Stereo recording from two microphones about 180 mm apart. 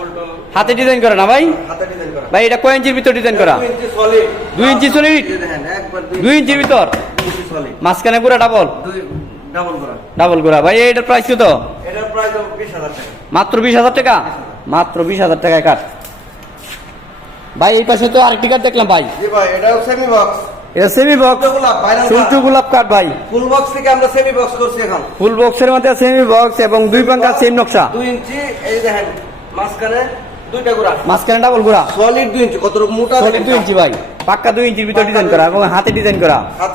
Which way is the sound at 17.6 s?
20° right (ahead or behind).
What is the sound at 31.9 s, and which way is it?
A man's voice, 30° left (ahead or behind).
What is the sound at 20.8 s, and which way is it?
A man's voice, 15° right (ahead or behind).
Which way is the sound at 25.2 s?
10° right (ahead or behind).